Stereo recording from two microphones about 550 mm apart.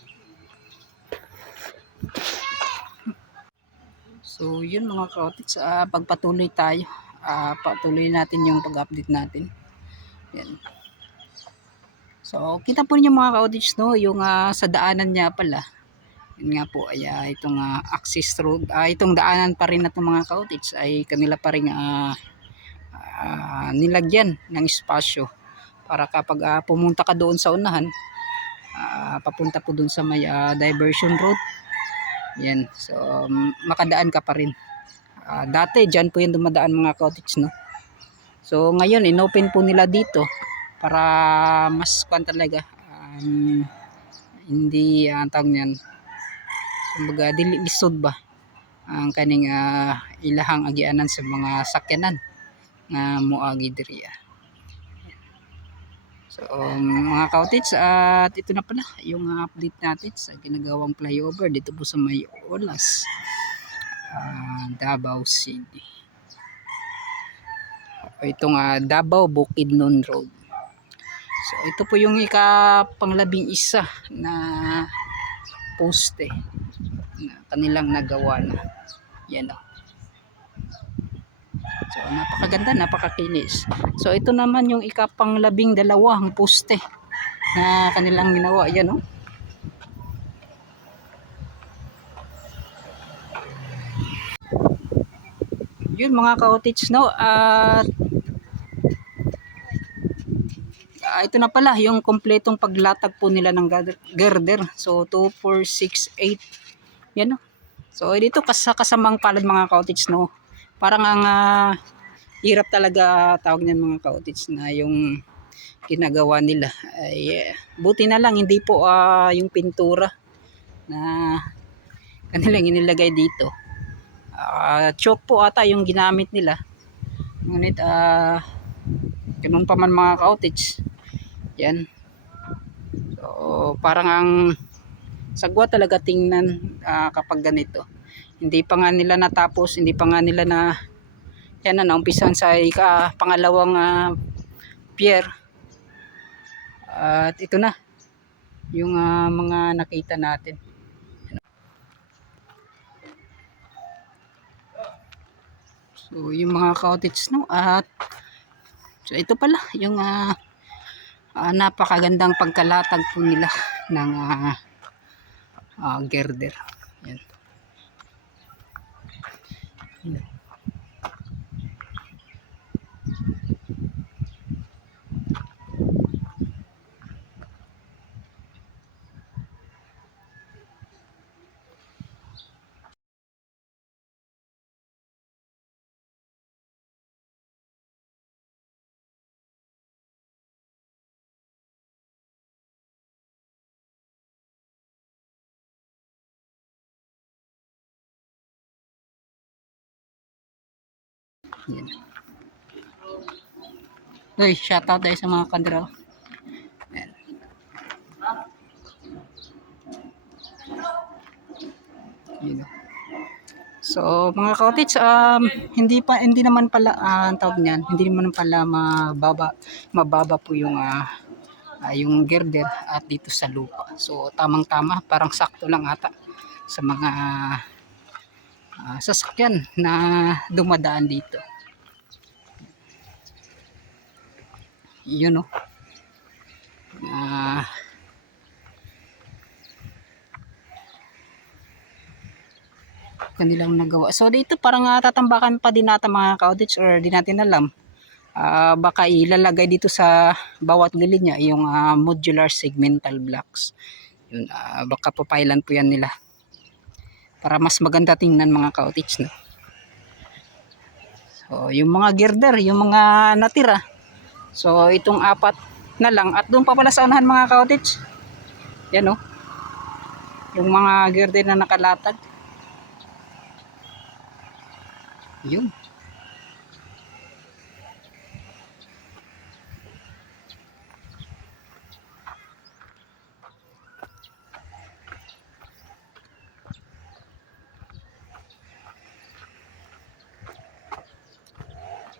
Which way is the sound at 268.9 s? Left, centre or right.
Left.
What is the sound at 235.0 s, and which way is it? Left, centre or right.
Speech, left.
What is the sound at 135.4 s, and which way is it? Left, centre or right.
Speech, left.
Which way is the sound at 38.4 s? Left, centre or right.
Left.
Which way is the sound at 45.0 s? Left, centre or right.
Left.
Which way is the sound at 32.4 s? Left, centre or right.
Left.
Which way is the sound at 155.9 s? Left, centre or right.
Left.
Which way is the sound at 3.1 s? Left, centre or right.
Left.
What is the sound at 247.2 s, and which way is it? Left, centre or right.
Speech, left.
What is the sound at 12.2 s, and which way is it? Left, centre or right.
Speech, left.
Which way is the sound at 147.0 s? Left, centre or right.
Left.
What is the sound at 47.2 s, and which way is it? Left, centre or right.
Speech, left.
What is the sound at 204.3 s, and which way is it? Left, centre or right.
Speech, left.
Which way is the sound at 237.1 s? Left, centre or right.
Left.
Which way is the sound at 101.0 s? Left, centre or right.
Left.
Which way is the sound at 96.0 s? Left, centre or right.
Left.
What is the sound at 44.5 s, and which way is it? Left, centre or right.
Speech, left.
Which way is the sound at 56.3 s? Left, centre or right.
Left.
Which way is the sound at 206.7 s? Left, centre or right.
Left.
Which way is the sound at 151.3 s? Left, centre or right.
Left.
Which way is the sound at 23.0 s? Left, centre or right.
Left.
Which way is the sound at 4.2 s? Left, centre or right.
Left.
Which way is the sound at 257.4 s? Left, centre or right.
Left.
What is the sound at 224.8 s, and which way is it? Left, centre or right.
A man's voice, left.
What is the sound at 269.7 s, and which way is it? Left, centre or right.
Speech, left.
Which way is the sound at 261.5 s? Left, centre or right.
Left.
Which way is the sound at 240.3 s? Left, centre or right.
Left.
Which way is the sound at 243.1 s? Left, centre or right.
Left.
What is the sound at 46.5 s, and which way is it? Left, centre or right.
Chicken, left.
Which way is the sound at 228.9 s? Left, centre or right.
Left.